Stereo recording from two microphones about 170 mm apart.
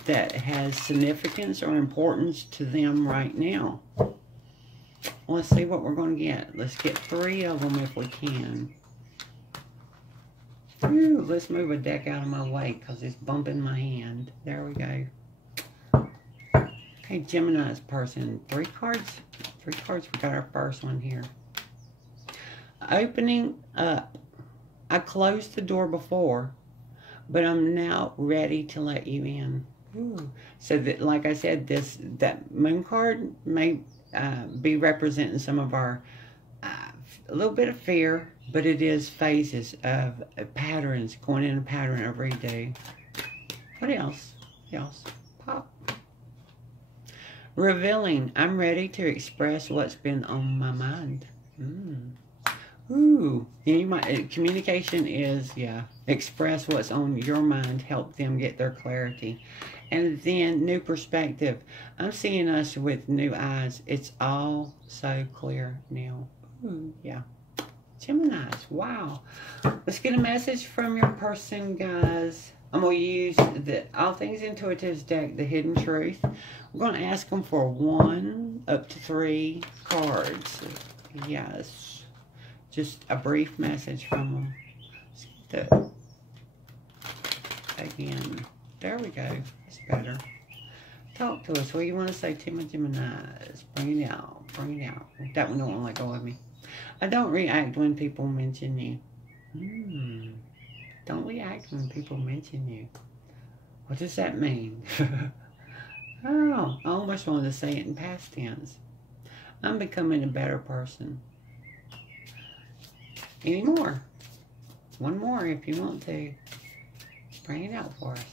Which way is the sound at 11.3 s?
55° right (ahead or behind).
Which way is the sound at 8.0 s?
55° right (ahead or behind).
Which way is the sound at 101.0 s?
55° right (ahead or behind).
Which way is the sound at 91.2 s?
55° right (ahead or behind).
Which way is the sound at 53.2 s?
55° right (ahead or behind).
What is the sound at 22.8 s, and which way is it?
Speech, 45° right (ahead or behind).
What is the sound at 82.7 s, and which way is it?
Speech, 50° right (ahead or behind).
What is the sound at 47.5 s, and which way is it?
Speech, 45° right (ahead or behind).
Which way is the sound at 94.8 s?
50° right (ahead or behind).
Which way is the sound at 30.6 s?
50° right (ahead or behind).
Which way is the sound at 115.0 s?
55° right (ahead or behind).